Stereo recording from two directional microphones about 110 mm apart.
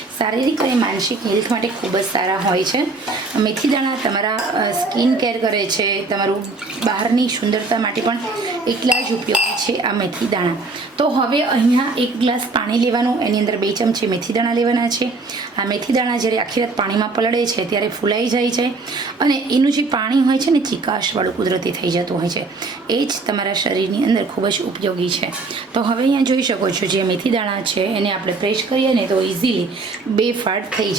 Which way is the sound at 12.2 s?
45° right (ahead or behind).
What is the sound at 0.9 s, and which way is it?
A woman's voice, 35° right (ahead or behind).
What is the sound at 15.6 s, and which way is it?
A woman's voice, 40° right (ahead or behind).